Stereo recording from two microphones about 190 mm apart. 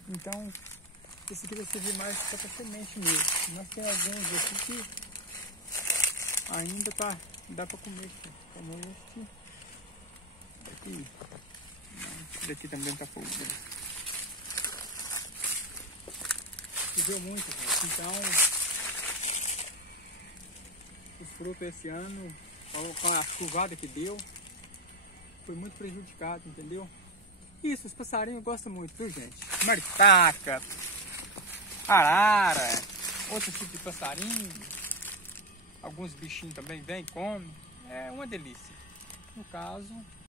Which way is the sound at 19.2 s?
35° left (ahead or behind).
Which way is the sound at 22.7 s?
30° left (ahead or behind).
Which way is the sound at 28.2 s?
40° left (ahead or behind).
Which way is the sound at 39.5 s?
10° left (ahead or behind).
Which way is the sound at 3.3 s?
25° left (ahead or behind).